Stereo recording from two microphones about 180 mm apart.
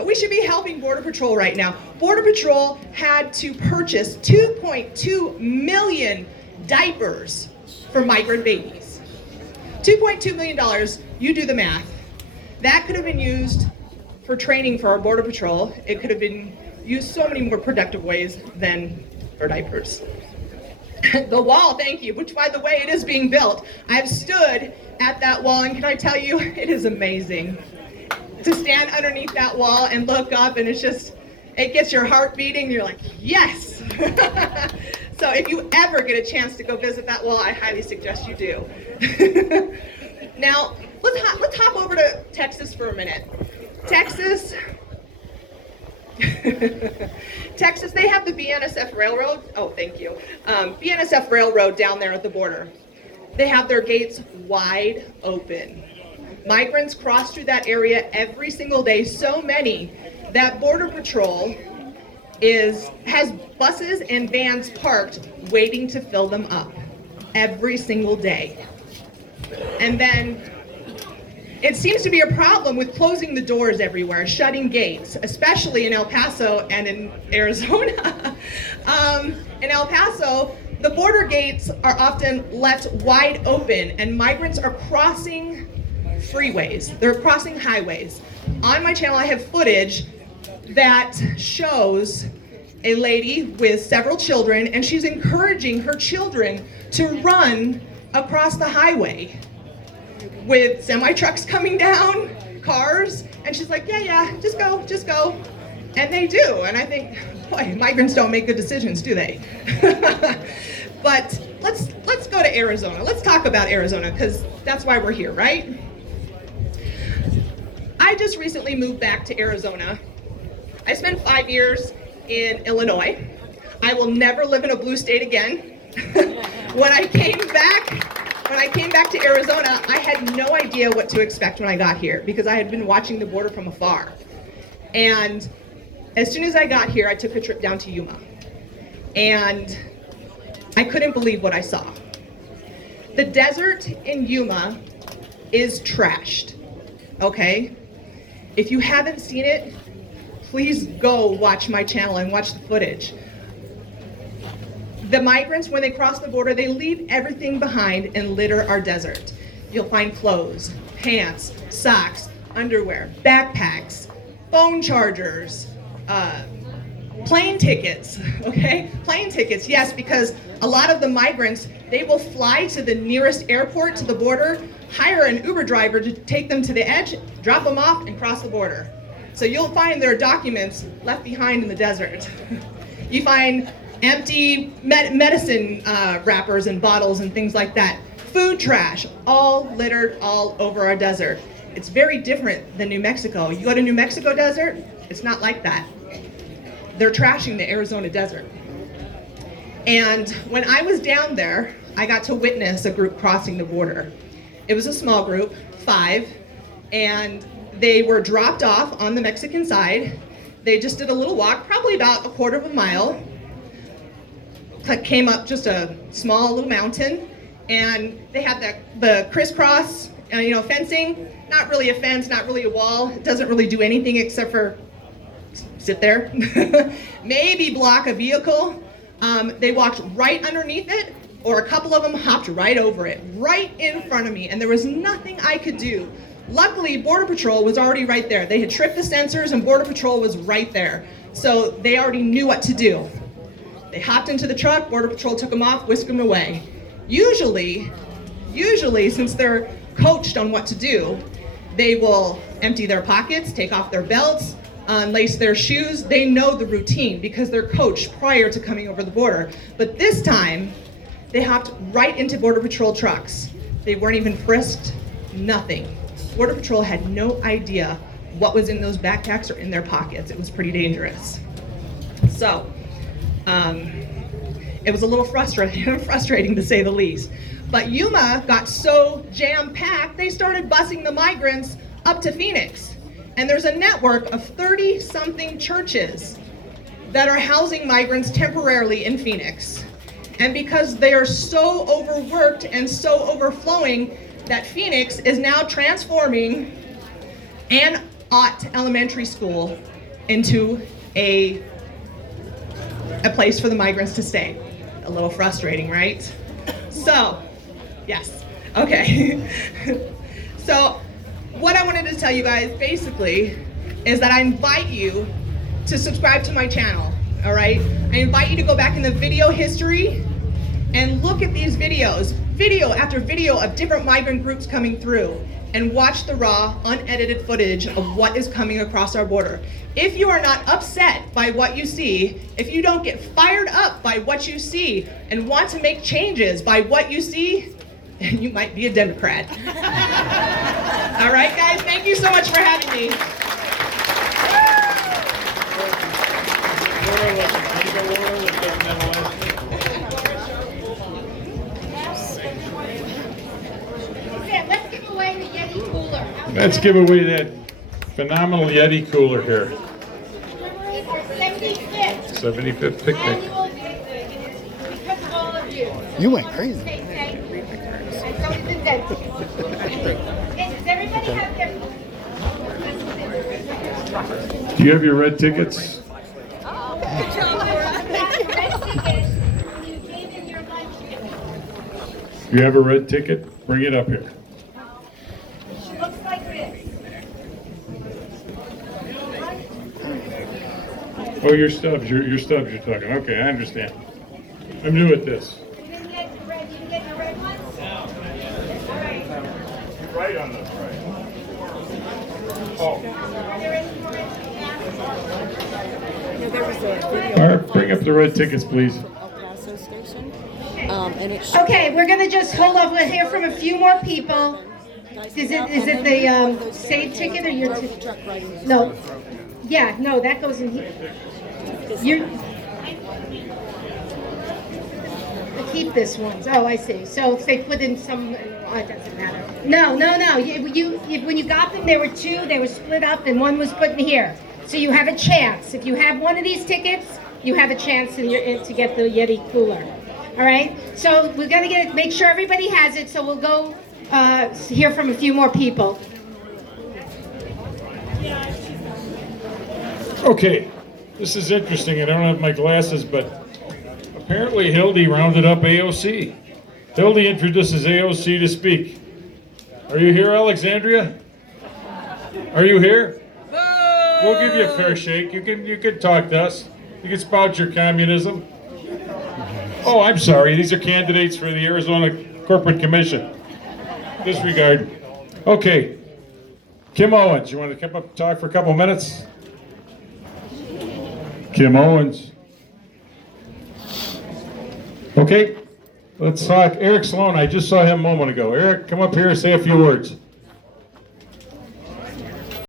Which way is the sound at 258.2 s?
55° left (ahead or behind).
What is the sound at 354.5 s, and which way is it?
Chatter, 50° left (ahead or behind).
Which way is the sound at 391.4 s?
55° left (ahead or behind).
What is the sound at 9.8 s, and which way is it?
A woman's voice, 55° left (ahead or behind).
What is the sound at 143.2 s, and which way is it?
A woman's voice, 55° left (ahead or behind).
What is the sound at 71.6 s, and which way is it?
A woman's voice, 55° left (ahead or behind).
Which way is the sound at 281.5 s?
60° left (ahead or behind).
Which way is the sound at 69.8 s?
55° left (ahead or behind).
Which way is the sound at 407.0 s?
55° left (ahead or behind).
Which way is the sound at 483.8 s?
5° left (ahead or behind).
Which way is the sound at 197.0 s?
55° left (ahead or behind).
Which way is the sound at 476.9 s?
40° left (ahead or behind).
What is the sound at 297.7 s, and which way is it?
A woman's voice, 60° left (ahead or behind).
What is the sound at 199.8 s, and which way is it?
A woman's voice, 55° left (ahead or behind).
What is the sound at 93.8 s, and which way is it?
Speech, 55° left (ahead or behind).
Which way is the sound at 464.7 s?
35° left (ahead or behind).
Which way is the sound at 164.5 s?
55° left (ahead or behind).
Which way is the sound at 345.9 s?
55° right (ahead or behind).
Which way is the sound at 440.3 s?
45° left (ahead or behind).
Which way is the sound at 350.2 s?
55° right (ahead or behind).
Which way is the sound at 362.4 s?
10° left (ahead or behind).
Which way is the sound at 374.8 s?
50° left (ahead or behind).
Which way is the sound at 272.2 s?
55° left (ahead or behind).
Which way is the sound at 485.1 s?
45° left (ahead or behind).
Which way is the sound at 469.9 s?
40° left (ahead or behind).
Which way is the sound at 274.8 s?
60° left (ahead or behind).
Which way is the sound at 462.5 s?
35° left (ahead or behind).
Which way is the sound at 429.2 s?
60° left (ahead or behind).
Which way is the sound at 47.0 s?
55° left (ahead or behind).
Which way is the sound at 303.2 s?
60° left (ahead or behind).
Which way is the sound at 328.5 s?
50° left (ahead or behind).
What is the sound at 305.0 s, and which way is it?
A woman's voice, 60° left (ahead or behind).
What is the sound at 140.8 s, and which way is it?
A woman's voice, 55° left (ahead or behind).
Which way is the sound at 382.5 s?
50° left (ahead or behind).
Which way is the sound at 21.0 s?
55° left (ahead or behind).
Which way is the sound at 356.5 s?
50° left (ahead or behind).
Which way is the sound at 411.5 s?
55° left (ahead or behind).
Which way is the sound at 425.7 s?
50° left (ahead or behind).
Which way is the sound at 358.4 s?
40° left (ahead or behind).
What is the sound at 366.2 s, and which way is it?
Speech, 20° left (ahead or behind).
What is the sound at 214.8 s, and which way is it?
A woman's voice, 55° left (ahead or behind).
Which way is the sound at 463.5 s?
60° left (ahead or behind).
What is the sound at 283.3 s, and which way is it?
A woman's voice, 60° left (ahead or behind).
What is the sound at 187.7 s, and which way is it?
A woman's voice, 55° left (ahead or behind).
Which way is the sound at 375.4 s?
50° left (ahead or behind).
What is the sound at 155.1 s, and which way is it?
A woman's voice, 55° left (ahead or behind).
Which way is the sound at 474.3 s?
40° left (ahead or behind).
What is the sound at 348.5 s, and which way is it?
Run, 55° right (ahead or behind).